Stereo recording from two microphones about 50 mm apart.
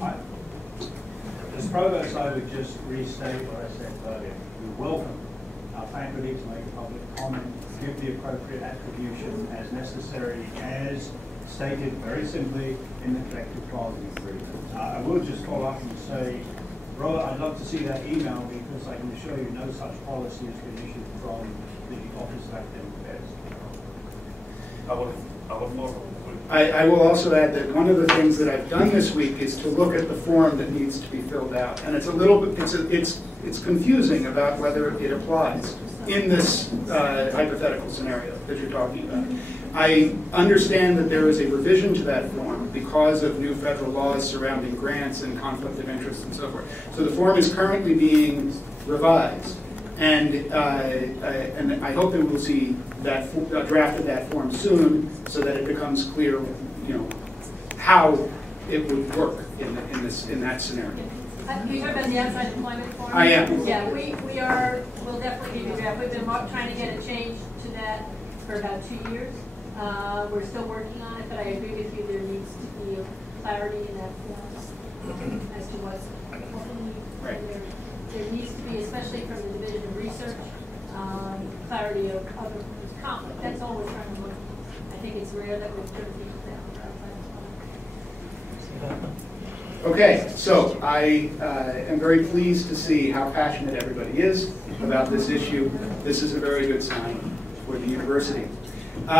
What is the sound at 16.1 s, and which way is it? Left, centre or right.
Speech, centre.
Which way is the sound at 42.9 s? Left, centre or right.
Left.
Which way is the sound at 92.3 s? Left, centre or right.
Left.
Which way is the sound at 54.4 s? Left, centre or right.
Left.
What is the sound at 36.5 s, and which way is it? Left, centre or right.
A man's voice, left.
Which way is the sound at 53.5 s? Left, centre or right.
Left.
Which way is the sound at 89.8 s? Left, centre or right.
Left.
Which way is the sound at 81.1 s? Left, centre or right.
Right.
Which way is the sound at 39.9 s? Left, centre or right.
Left.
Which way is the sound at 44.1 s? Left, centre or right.
Left.